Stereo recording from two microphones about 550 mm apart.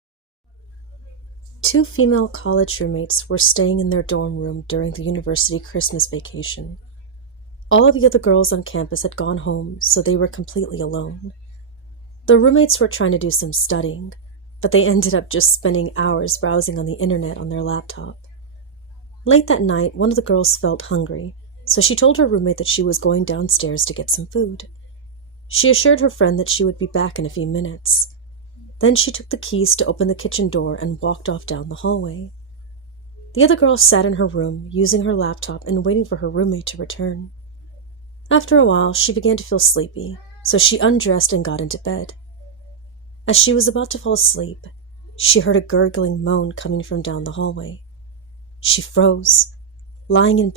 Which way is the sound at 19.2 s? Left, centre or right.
Left.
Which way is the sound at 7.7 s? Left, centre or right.
Left.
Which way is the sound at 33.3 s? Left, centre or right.
Left.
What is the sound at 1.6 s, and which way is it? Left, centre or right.
Speech, left.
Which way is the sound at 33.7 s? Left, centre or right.
Left.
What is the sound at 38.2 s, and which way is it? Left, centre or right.
Speech, left.